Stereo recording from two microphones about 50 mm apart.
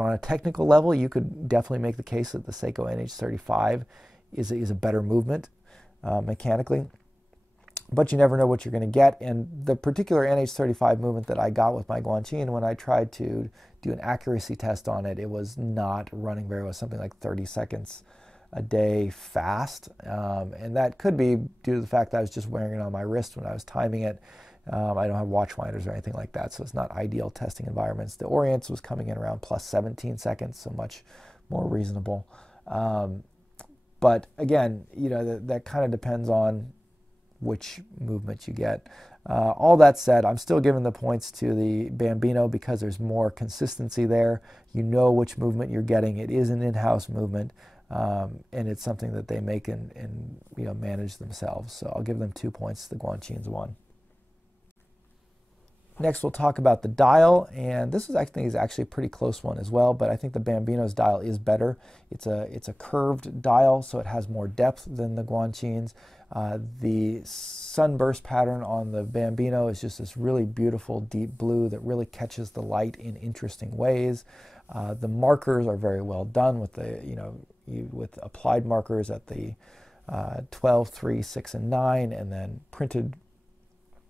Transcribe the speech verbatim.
On a technical level, you could definitely make the case that the Seiko N H thirty-five is a, is a better movement uh, mechanically, but you never know what you're going to get. And the particular N H thirty-five movement that I got with my Guanqin, when I tried to do an accuracy test on it, it was not running very well, something like thirty seconds a day fast, um, and that could be due to the fact that I was just wearing it on my wrist when I was timing it. Um, I don't have watch winders or anything like that, so it's not ideal testing environments. The Orients was coming in around plus seventeen seconds, so much more reasonable. Um, but again, you know, that, that kind of depends on which movement you get. Uh, all that said, I'm still giving the points to the Bambino because there's more consistency there. You know which movement you're getting. It is an in-house movement, um, and it's something that they make and, and you know manage themselves. So I'll give them two points. The Guanqin's one. Next, we'll talk about the dial, and this is I think is actually a pretty close one as well, but I think the Bambino's dial is better. It's a it's a curved dial, so it has more depth than the Guanqin's. Uh, the sunburst pattern on the Bambino is just this really beautiful deep blue that really catches the light in interesting ways. Uh, the markers are very well done with the you know you, with applied markers at the uh, twelve, three, six, and nine, and then printed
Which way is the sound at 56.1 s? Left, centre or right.
Left.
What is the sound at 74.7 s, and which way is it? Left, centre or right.
Speech, centre.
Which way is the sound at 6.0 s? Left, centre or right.
Centre.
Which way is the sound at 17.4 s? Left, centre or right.
Centre.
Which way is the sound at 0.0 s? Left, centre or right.
Centre.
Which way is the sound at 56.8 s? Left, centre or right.
Centre.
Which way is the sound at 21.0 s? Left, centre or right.
Centre.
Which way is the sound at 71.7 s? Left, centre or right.
Centre.